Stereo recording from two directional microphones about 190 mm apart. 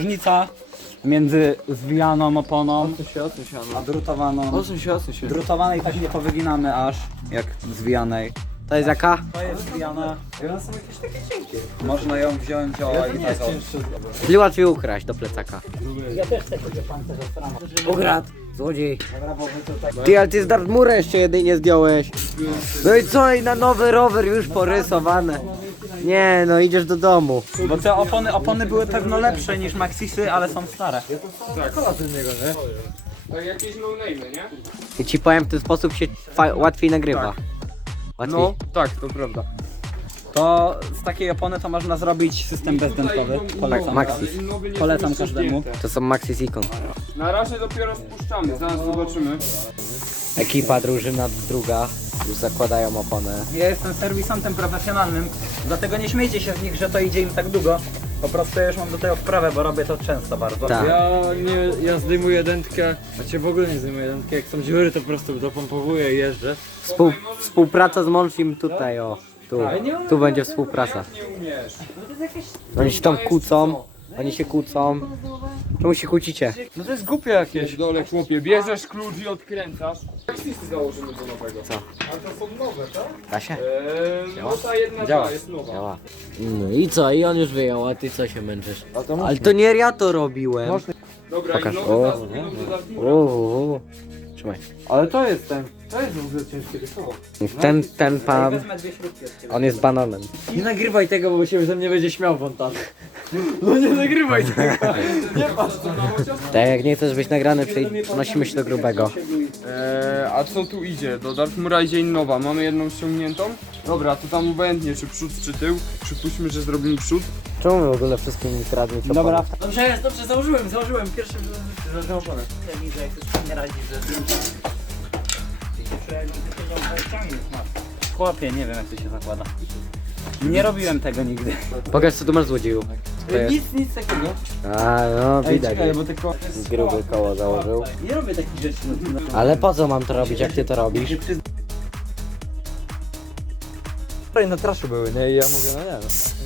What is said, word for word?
Różnica między zwijaną oponą odsuń się, odsuń się, a drutowaną. Odsuń się, odsuń się. Drutowanej tak nie powyginamy aż jak zwijanej. To jest jaka? To jest zwijana. I one są jakieś takie cienkie. Można ją wziąć o i tak. Czyli łatwiej ukraść do plecaka. Ja też chcę sobie pancerze strama. Ukradł, złodziej. Ty, ale ty z Dartmoora jeszcze jedynie zdjąłeś. No i co? I na nowy rower już porysowane. Nie, no idziesz do domu. Bo te opony, opony były pewno lepsze niż Maxisy, ale są stare. Tak, z niego, nie? To jakieś no-name'y, nie? I ci powiem, w ten sposób się łatwiej nagrywa. Tak. Łatwiej. No, tak, to prawda. To z takiej opony to można zrobić system bezdętowy. Polecam. Maxis. Polecam każdemu. To są Maxis Icon. Na razie dopiero spuszczamy, zaraz zobaczymy. Ekipa, drużyna druga już zakładają oponę. Ja jestem serwisantem profesjonalnym, dlatego nie śmiejcie się z nich, że to idzie im tak długo. Po prostu ja już mam do tego wprawę, bo robię to często bardzo. Tak. Ja nie, ja zdejmuję dętkę, znaczy w ogóle nie zdejmuję dętkę, jak są dziury to po prostu dopompowuję i jeżdżę. Współ, współpraca z Monfim tutaj, o, tu, tu będzie współpraca. Oni się tam kłócą, oni się kłócą. Czemu się kłócicie? No to jest głupie jakieś. Dole chłopie, bierzesz klucz i odkręcasz. Maxisy założymy do nowego. Co? Ale to są nowe, tak? Da się? Eee, no ta jedna działa. Ta jest nowa. Działa. No i co? I on już wyjął, a ty co się męczysz? To ale to nie ja to robiłem. Można. Dobra, pokaż. I nowy o, o, o, o. Trzymaj. Ale to jest ten. To jest w ogóle ciężkie rysowo. Ten, ten pan. On jest bananem. Nie nagrywaj tego, bo się ze mnie będzie śmiał wątan. No nie nagrywaj tego. Nie patrz to na oczach. Tak, jak nie chcesz być nagrany, przenosimy się do grubego. Eee, a co tu idzie? Do Dartmoora idzie innowa. Mamy jedną ściągniętą. Dobra, to tam obojętnie, czy przód, czy tył. Przypuśćmy, że zrobimy przód. Czemu w ogóle wszystkim mi kradnie to? Dobra. Dobrze jest, dobrze, założyłem, założyłem. Pierwszy raz na oponę. Ja widzę, jak to nie radzi, że zdjęcia. Chłopie, nie wiem jak to się zakłada. Nie robiłem tego nigdy. Pokaż co tu masz złodzieju. Nic, nic takiego. A no widać. Ej, bo tylko... Gruby koło założył. Nie robię takich rzeczy. Ale po co mam to robić, jak ty to robisz? Na traszu były, nie? I ja mówię, no nie no.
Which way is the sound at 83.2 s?
Centre (ahead or behind).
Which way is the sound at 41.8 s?
20° right (ahead or behind).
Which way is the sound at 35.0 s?
Centre (ahead or behind).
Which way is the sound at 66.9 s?
5° left (ahead or behind).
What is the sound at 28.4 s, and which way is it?
Speech, 15° right (ahead or behind).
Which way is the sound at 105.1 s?
Centre (ahead or behind).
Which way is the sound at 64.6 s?
55° right (ahead or behind).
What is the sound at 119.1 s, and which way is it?
Speech, 25° right (ahead or behind).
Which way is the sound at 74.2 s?
5° right (ahead or behind).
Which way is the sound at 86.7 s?
20° right (ahead or behind).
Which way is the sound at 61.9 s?
55° right (ahead or behind).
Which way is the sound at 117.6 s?
15° right (ahead or behind).